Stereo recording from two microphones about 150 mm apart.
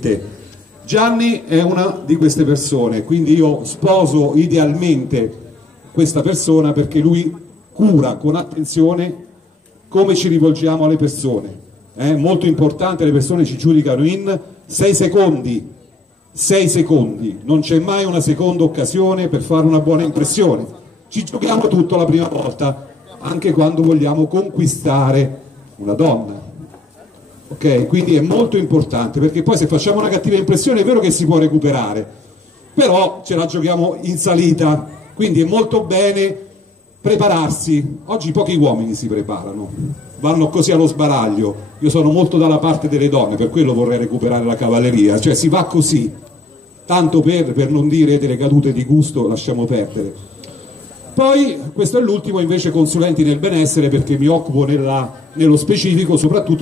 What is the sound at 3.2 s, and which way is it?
A man's voice, 40° right (ahead or behind).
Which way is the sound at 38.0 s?
50° right (ahead or behind).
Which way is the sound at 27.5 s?
50° right (ahead or behind).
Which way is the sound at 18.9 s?
55° right (ahead or behind).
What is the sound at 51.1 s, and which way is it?
A man's voice, 50° right (ahead or behind).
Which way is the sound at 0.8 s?
60° right (ahead or behind).